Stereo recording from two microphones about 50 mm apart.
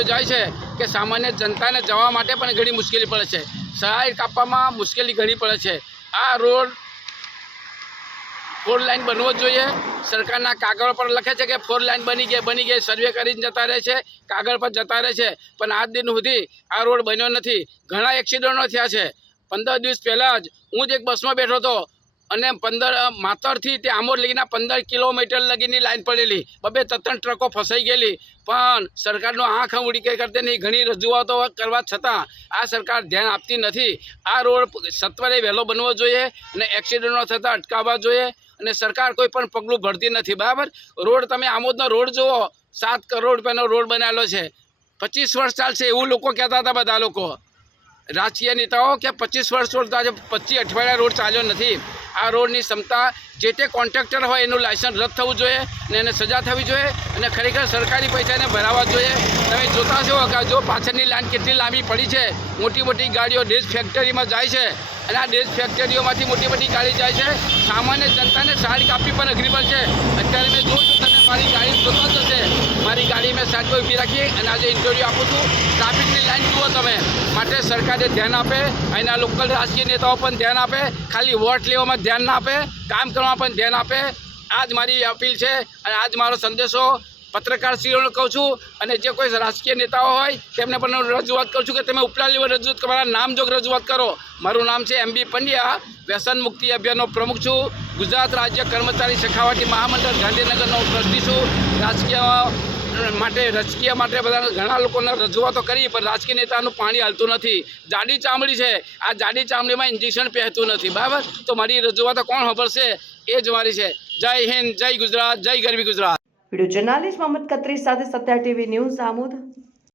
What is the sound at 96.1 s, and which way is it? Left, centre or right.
Speech, left.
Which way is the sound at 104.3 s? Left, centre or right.
Left.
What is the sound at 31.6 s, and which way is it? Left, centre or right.
Speech, right.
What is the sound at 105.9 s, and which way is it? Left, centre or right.
A man's voice, left.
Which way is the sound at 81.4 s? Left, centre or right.
Left.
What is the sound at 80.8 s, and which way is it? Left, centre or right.
Speech, left.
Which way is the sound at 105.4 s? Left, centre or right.
Left.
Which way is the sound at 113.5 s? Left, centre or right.
Left.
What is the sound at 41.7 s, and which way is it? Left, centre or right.
Speech, centre.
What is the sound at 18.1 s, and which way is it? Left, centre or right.
Speech, centre.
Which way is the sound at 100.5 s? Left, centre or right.
Right.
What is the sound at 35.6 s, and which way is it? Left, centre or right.
Speech, centre.